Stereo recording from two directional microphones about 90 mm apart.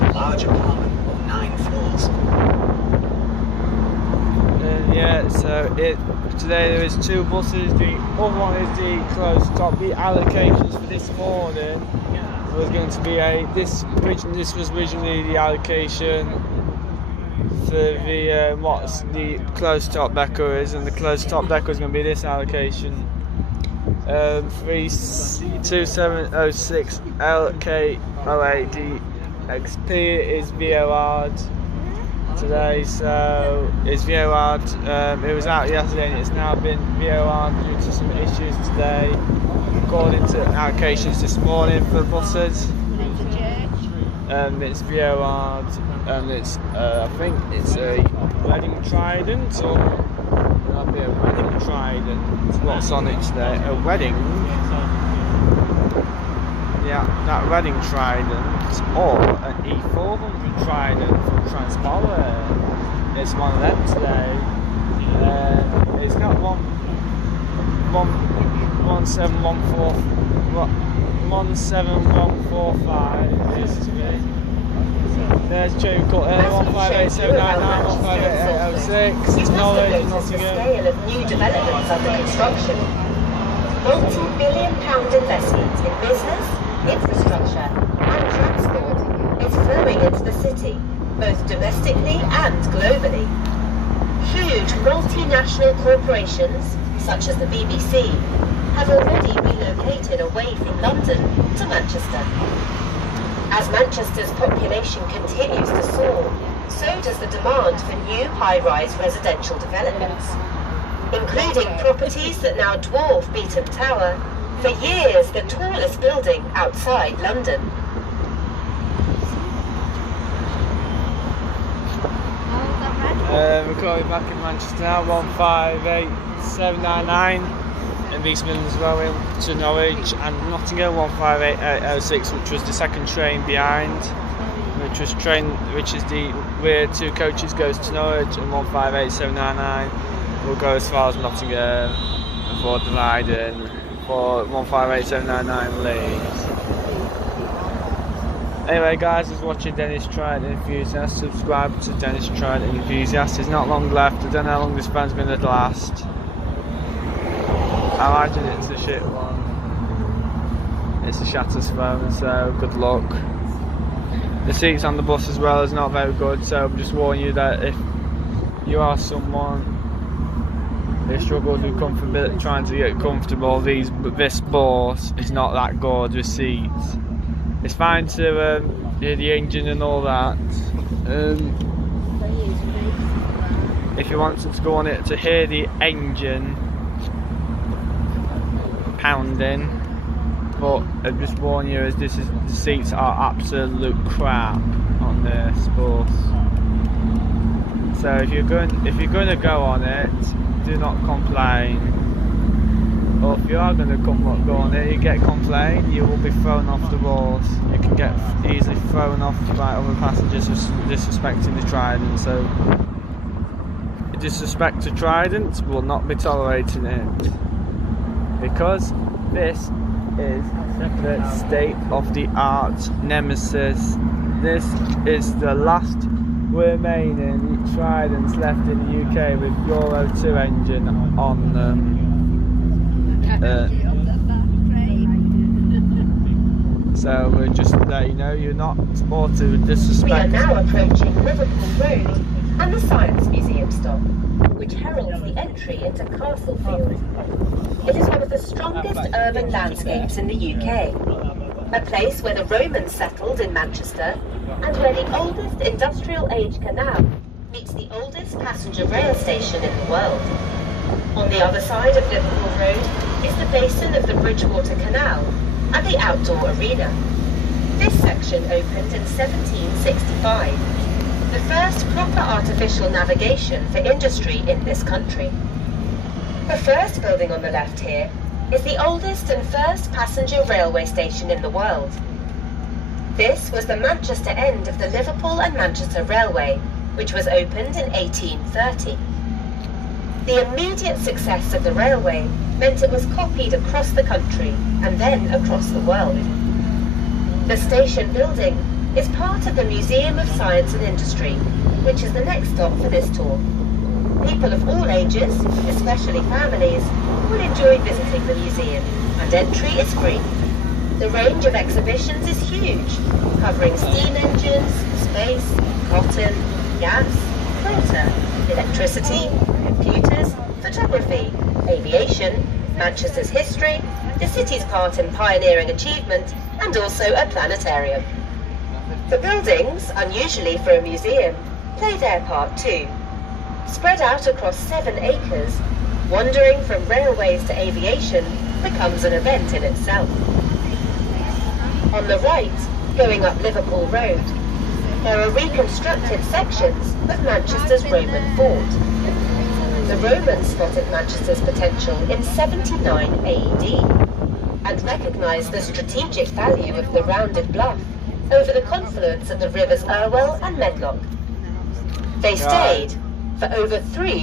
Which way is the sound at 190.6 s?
20° right (ahead or behind).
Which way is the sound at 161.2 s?
30° right (ahead or behind).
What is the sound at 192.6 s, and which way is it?
Speech, 10° right (ahead or behind).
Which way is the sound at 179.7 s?
Centre (ahead or behind).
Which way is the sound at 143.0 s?
10° right (ahead or behind).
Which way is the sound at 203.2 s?
25° right (ahead or behind).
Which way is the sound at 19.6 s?
20° right (ahead or behind).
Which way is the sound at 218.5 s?
10° right (ahead or behind).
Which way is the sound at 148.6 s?
5° left (ahead or behind).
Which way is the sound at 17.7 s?
50° right (ahead or behind).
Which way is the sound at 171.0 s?
30° right (ahead or behind).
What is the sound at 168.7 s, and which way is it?
Speech, 5° right (ahead or behind).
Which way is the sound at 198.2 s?
15° right (ahead or behind).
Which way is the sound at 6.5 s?
15° right (ahead or behind).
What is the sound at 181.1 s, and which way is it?
Speech, 45° right (ahead or behind).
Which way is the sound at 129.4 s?
50° right (ahead or behind).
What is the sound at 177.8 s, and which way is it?
Speech, 5° right (ahead or behind).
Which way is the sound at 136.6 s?
15° right (ahead or behind).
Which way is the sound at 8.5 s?
40° right (ahead or behind).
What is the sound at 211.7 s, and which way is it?
Speech, 25° left (ahead or behind).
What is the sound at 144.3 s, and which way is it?
Speech, centre (ahead or behind).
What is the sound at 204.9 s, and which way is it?
Speech, 20° right (ahead or behind).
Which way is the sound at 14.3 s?
85° right.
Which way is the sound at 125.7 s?
45° right (ahead or behind).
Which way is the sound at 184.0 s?
20° right (ahead or behind).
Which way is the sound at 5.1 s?
10° right (ahead or behind).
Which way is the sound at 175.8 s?
15° left (ahead or behind).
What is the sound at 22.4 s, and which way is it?
Speech, 35° right (ahead or behind).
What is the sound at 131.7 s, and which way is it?
Speech, 35° right (ahead or behind).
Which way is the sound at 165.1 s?
Centre (ahead or behind).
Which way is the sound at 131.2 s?
20° right (ahead or behind).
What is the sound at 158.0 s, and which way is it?
Speech, 5° right (ahead or behind).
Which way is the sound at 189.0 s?
Centre (ahead or behind).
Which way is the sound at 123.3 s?
30° right (ahead or behind).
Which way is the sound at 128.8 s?
35° right (ahead or behind).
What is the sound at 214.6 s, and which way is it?
Speech, 5° right (ahead or behind).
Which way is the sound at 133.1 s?
25° right (ahead or behind).